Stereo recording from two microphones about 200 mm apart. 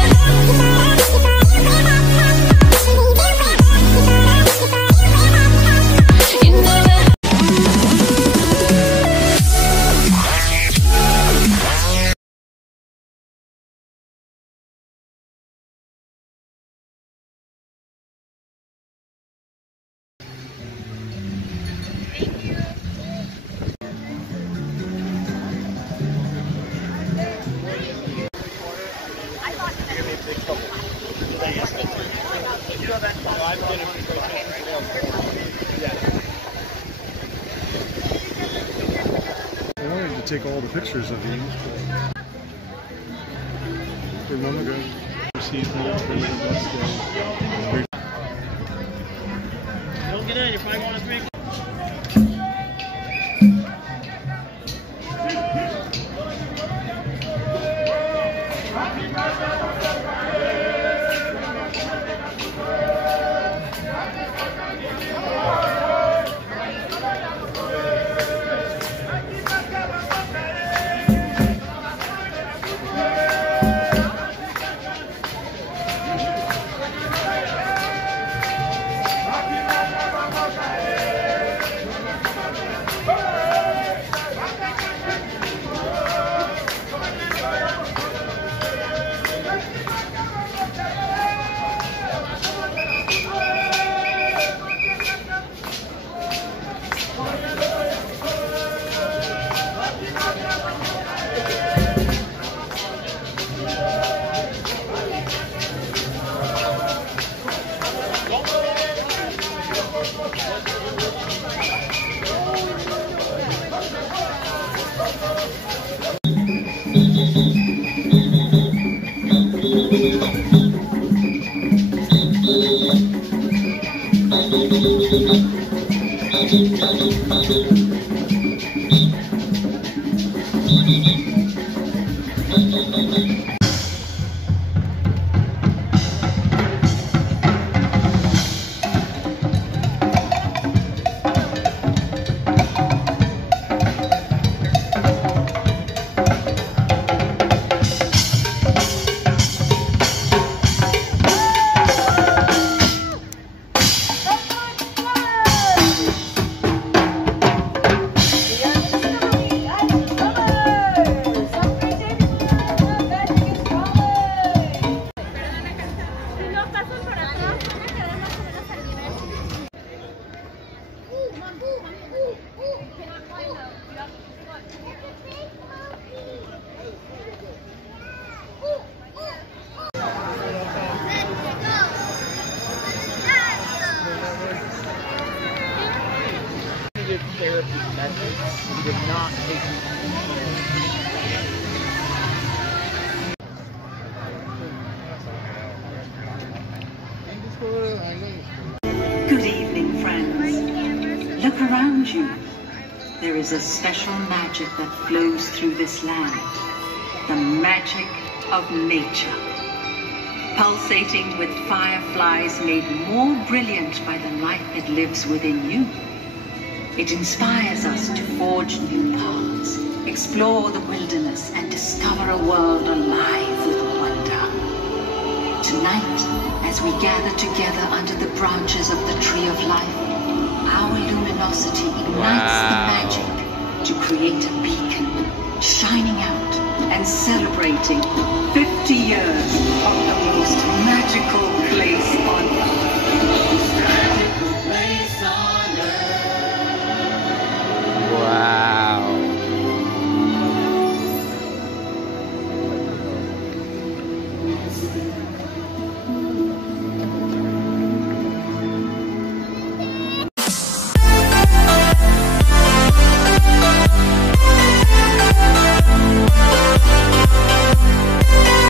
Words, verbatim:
Take all the pictures of you. For Mama Go. Don't get in, you probably want to drink. Therapy methods, we did not take Good evening, friends. Look around you. There is a special magic that flows through this land. The magic of nature. Pulsating with fireflies made more brilliant by the light that lives within you. It inspires us to forge new paths, explore the wilderness, and discover a world alive with wonder. Tonight, as we gather together under the branches of the Tree of Life, our luminosity ignites wow. the magic to create a beacon, shining out and celebrating fifty years of the most magical place on earth. Wow.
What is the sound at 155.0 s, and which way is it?
Music, centre (ahead or behind).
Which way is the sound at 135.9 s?
Centre (ahead or behind).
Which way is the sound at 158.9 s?
10° left (ahead or behind).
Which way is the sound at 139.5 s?
Centre (ahead or behind).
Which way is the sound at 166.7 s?
60° right (ahead or behind).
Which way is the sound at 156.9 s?
Centre (ahead or behind).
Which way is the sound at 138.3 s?
Centre (ahead or behind).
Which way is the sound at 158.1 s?
5° right (ahead or behind).